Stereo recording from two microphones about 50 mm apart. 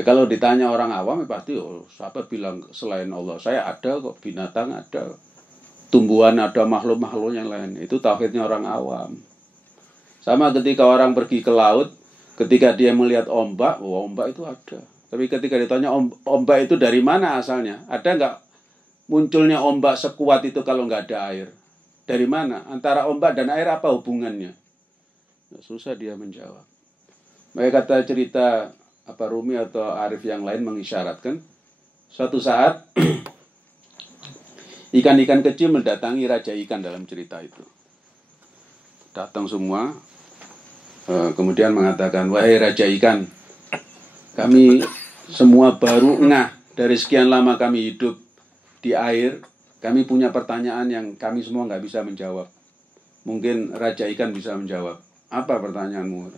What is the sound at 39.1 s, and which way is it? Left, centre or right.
Speech, centre.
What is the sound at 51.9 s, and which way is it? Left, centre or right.
Speech, centre.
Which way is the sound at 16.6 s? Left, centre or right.
Centre.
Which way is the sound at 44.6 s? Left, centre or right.
Left.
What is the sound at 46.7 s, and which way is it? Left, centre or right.
Speech, centre.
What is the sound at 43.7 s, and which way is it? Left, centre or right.
Cricket, left.